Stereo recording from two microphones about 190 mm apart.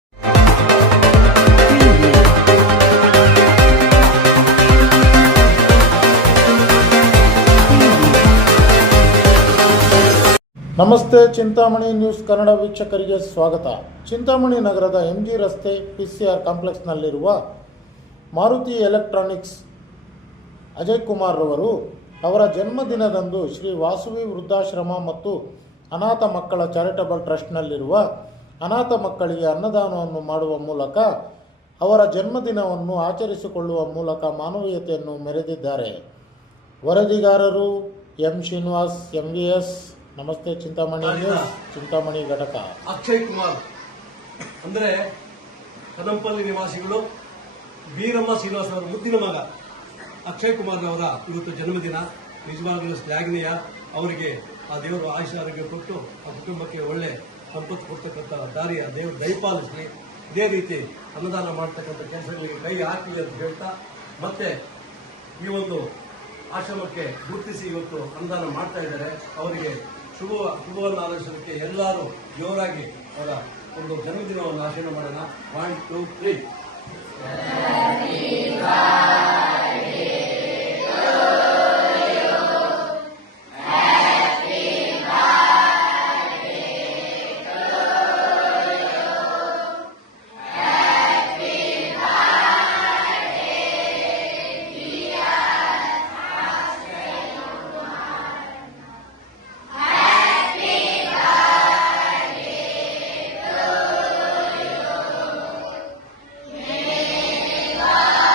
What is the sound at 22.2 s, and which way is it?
A man's voice, 20° left (ahead or behind).